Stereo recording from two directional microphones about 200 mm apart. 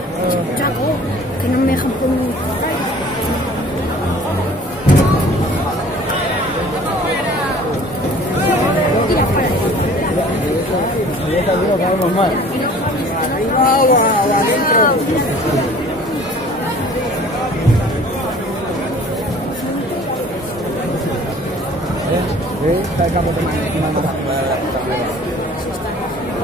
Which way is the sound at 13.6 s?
45° left (ahead or behind).